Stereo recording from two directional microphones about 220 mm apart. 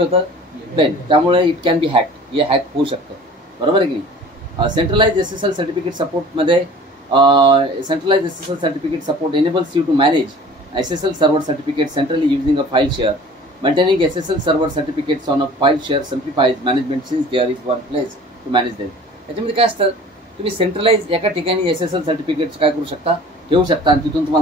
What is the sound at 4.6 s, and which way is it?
Speech, 20° right (ahead or behind).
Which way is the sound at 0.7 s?
25° right (ahead or behind).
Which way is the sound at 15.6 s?
20° right (ahead or behind).